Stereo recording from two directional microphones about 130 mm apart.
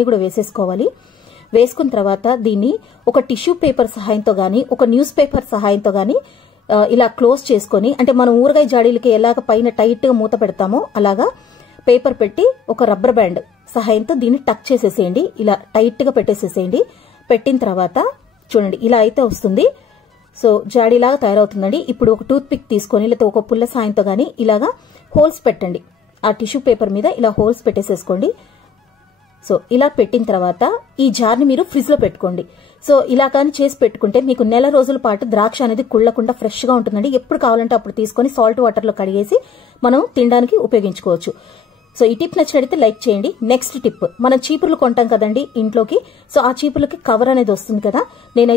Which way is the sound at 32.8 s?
40° left (ahead or behind).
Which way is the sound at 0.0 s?
40° left (ahead or behind).